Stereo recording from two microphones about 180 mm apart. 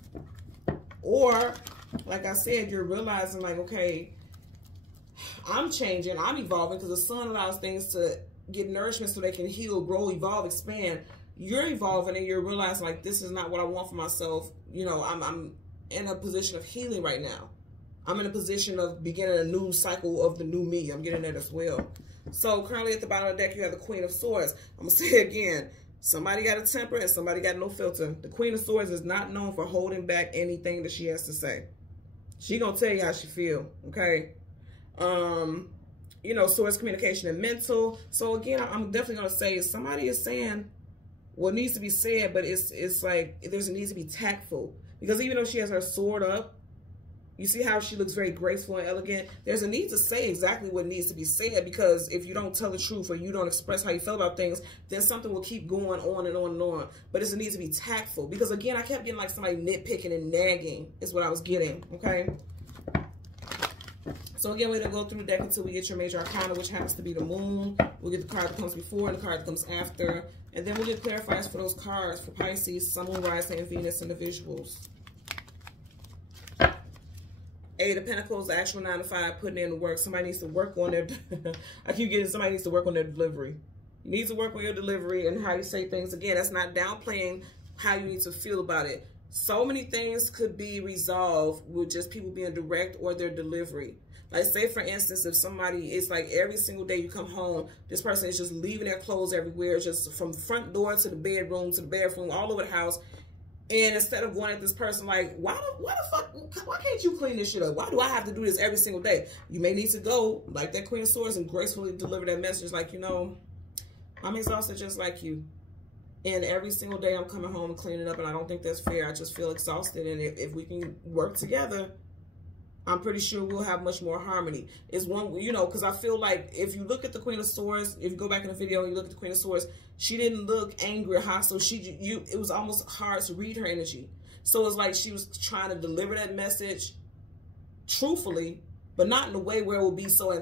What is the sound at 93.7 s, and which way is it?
Speech, 25° right (ahead or behind).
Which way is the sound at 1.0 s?
20° right (ahead or behind).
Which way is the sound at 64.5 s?
25° right (ahead or behind).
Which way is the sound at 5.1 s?
25° right (ahead or behind).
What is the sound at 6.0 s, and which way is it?
Speech, 25° right (ahead or behind).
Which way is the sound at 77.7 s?
25° right (ahead or behind).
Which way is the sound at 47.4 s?
25° right (ahead or behind).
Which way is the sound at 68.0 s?
25° right (ahead or behind).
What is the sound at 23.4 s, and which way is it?
Speech, 25° right (ahead or behind).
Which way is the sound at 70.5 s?
25° right (ahead or behind).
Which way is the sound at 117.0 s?
25° right (ahead or behind).